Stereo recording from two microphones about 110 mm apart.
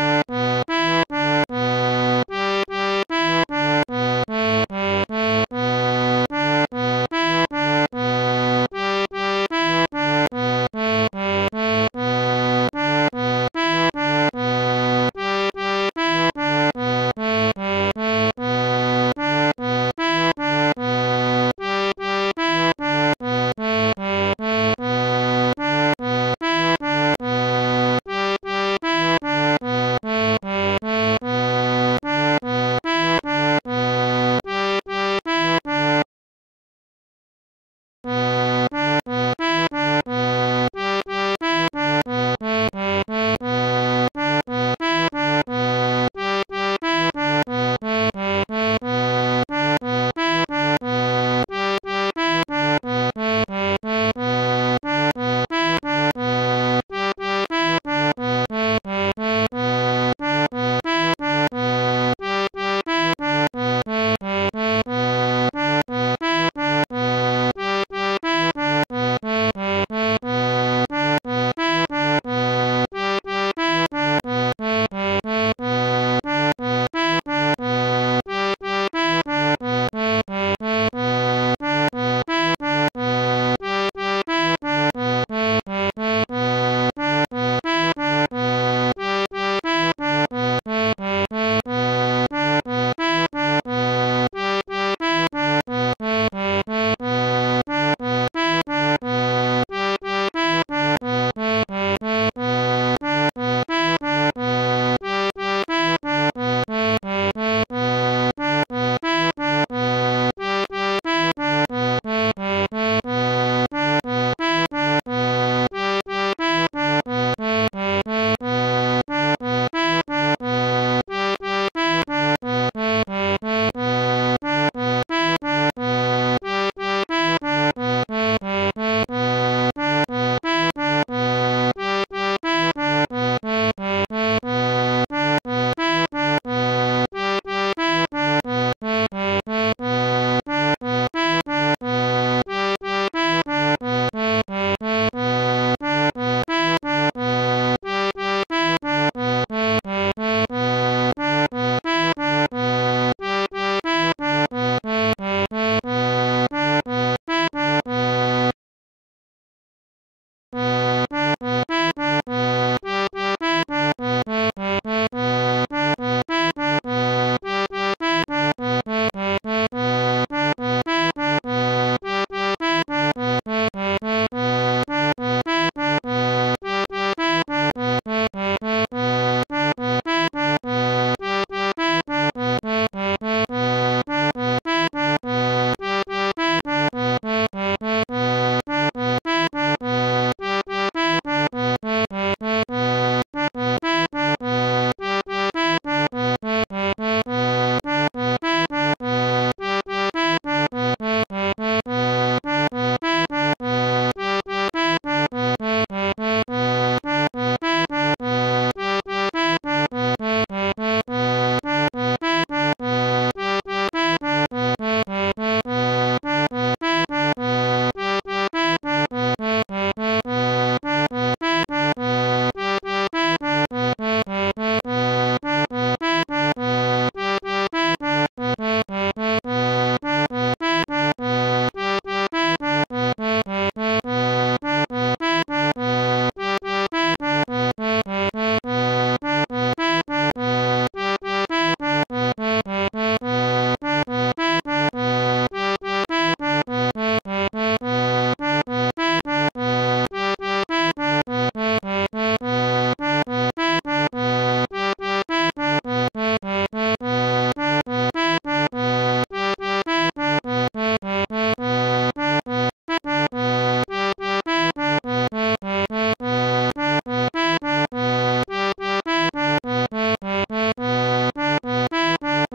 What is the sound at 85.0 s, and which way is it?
Music, 40° right (ahead or behind).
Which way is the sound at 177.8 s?
35° right (ahead or behind).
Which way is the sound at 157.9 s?
35° right (ahead or behind).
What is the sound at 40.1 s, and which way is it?
Music, 35° right (ahead or behind).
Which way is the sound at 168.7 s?
40° right (ahead or behind).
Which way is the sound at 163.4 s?
20° right (ahead or behind).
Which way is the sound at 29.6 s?
35° right (ahead or behind).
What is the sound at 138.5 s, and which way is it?
Music, 40° right (ahead or behind).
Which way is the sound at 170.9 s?
15° right (ahead or behind).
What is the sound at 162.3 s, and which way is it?
Music, 35° right (ahead or behind).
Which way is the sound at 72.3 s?
35° right (ahead or behind).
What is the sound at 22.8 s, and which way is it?
Music, 25° right (ahead or behind).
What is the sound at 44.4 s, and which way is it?
Music, 35° right (ahead or behind).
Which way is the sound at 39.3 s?
15° right (ahead or behind).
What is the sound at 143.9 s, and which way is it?
Music, 40° right (ahead or behind).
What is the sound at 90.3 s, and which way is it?
Music, 35° right (ahead or behind).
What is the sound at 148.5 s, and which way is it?
Music, 15° right (ahead or behind).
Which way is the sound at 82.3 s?
15° right (ahead or behind).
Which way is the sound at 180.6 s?
35° right (ahead or behind).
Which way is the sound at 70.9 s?
25° right (ahead or behind).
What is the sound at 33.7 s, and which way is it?
Music, 35° right (ahead or behind).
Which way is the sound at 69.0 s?
40° right (ahead or behind).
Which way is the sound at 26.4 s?
15° right (ahead or behind).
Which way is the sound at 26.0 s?
35° right (ahead or behind).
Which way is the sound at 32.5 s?
35° right (ahead or behind).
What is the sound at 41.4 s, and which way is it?
Music, 15° right (ahead or behind).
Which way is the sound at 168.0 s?
15° right (ahead or behind).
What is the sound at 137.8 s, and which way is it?
Music, 15° right (ahead or behind).